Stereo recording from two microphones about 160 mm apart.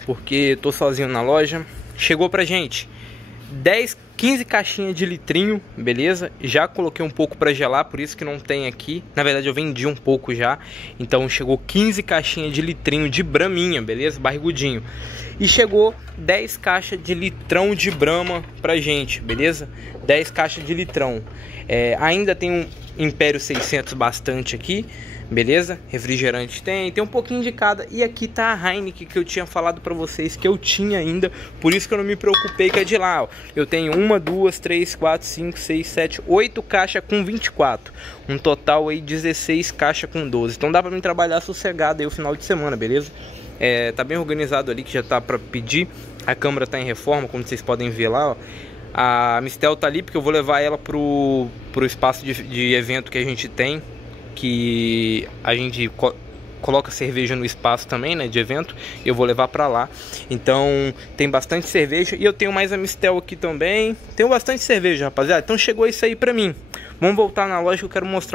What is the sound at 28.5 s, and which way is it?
Speech, 5° right (ahead or behind).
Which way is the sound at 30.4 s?
30° right (ahead or behind).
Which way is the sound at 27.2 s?
30° right (ahead or behind).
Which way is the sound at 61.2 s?
10° right (ahead or behind).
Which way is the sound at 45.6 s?
5° right (ahead or behind).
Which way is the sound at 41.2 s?
30° right (ahead or behind).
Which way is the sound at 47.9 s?
15° right (ahead or behind).